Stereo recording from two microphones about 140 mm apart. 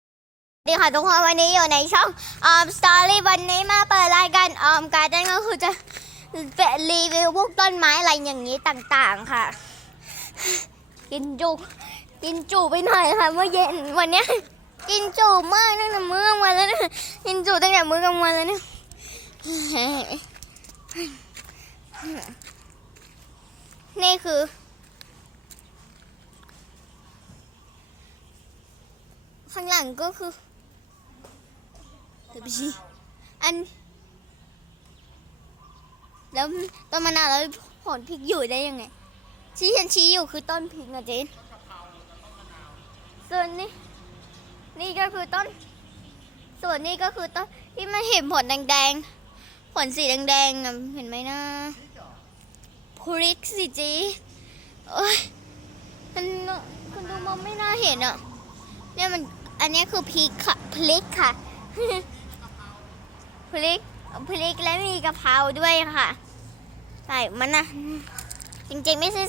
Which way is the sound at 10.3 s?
5° left (ahead or behind).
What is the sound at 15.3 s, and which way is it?
A child's voice, 15° right (ahead or behind).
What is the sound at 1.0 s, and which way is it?
A child's voice, 15° right (ahead or behind).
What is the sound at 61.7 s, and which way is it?
A woman's voice, 10° right (ahead or behind).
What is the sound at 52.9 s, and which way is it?
A woman's voice, 25° right (ahead or behind).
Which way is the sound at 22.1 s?
5° right (ahead or behind).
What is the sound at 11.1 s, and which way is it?
A child's voice, 5° right (ahead or behind).